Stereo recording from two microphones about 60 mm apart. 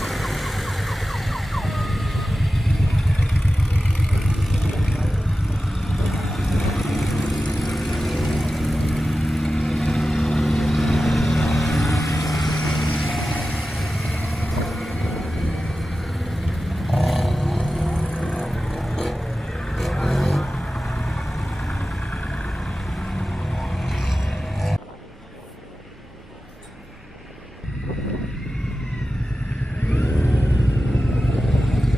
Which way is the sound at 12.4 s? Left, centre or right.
Centre.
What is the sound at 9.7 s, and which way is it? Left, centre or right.
Vehicle, centre.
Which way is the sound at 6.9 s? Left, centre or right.
Centre.